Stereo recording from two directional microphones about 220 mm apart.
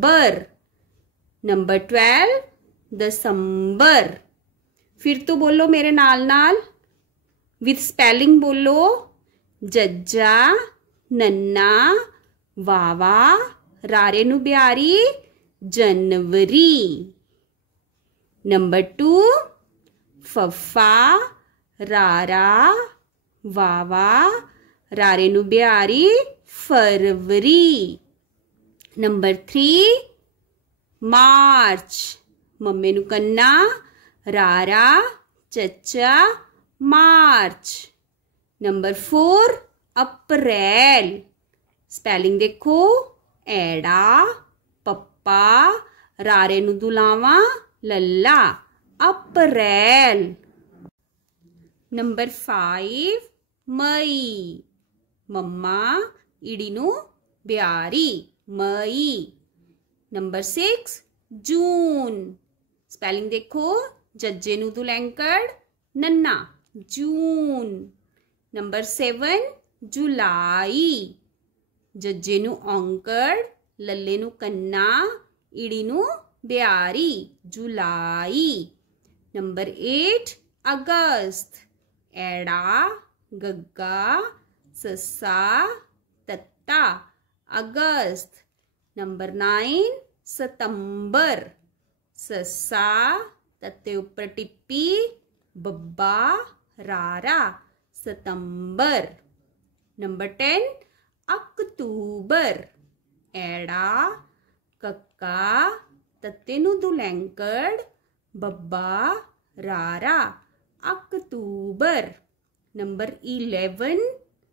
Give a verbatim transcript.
बर. Number twelve December. फिर तो बोलो मेरे नाल नाल विथ स्पेलिंग बोलो. जज्जा नन्ना वावा रारे नु ब्यारी जनवरी. नंबर टू फफा रारा वावा रारे नु ब्यारी फरवरी. नंबर थ्री मार्च. मम्मे नु कन्ना रारा चचा मार्च. नंबर फोर अप्रैल. स्पेलिंग देखो एड़ा पप्पा रारे नु दुलावा लल्ला अप्रैल. नंबर फाइव मई. मम्मा इड़ी नु ब्यारी मई. नंबर सिक्स जून. स्पेलिंग देखो जज्जे नु दुलैंकड़ नन्ना जून. नंबर सेवन जुलाई. जज्जे नु औंकड़ लल्ले नु कन्ना इड़ी नु ब्यारी जुलाई. नंबर एट अगस्त. एड़ा गग्गा सस्सा तत्ता अगस्त. नंबर नाइन सितंबर. सस्सा तत्ते ऊपर टिप्पी बब्बा रारा सितंबर. नंबर टेन अक्टूबर. एड़ा कक्का तत्ते नु दुलैंकड़ बब्बा रारा अक्टूबर. Number eleven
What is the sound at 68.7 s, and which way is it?
A woman's voice, 45° right (ahead or behind).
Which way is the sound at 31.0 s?
40° right (ahead or behind).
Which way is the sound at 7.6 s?
40° right (ahead or behind).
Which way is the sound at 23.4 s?
45° right (ahead or behind).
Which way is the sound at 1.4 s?
45° right (ahead or behind).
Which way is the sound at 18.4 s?
45° right (ahead or behind).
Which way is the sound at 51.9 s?
45° right (ahead or behind).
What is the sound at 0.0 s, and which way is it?
Speech, 45° right (ahead or behind).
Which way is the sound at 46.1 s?
45° right (ahead or behind).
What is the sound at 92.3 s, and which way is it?
A woman's voice, 45° right (ahead or behind).